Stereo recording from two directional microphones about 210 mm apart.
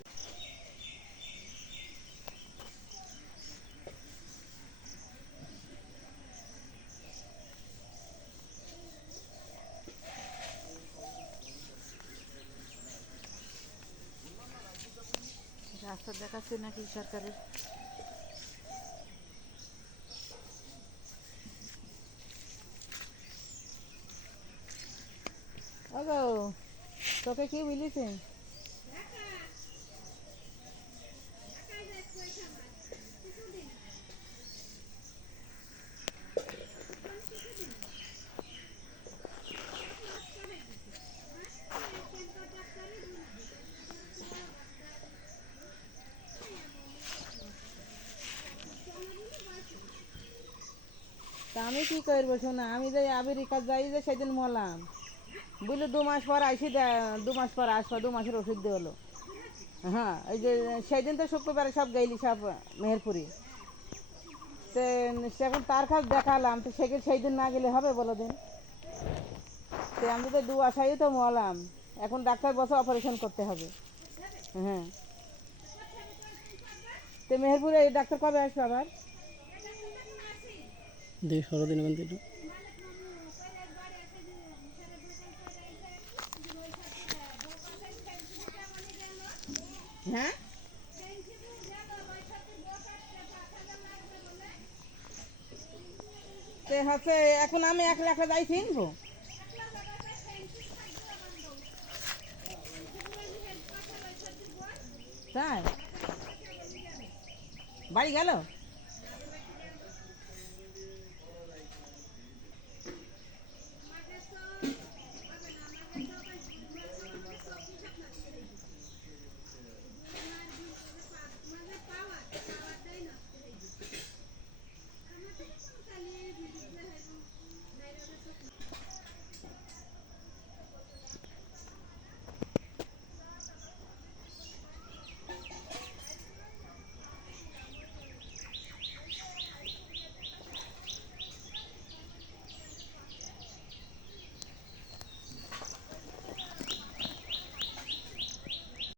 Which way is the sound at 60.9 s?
45° left (ahead or behind).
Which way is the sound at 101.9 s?
10° right (ahead or behind).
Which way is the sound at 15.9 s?
5° left (ahead or behind).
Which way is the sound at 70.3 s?
20° left (ahead or behind).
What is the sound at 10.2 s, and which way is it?
Bird, 40° right (ahead or behind).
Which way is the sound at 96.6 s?
40° left (ahead or behind).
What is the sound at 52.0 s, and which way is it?
Speech, 15° left (ahead or behind).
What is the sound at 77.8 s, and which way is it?
Speech, 15° left (ahead or behind).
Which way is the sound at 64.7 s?
35° left (ahead or behind).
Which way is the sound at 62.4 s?
25° left (ahead or behind).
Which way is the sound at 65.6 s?
20° left (ahead or behind).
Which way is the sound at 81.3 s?
10° right (ahead or behind).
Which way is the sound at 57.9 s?
15° left (ahead or behind).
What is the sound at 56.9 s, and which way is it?
Speech, 35° left (ahead or behind).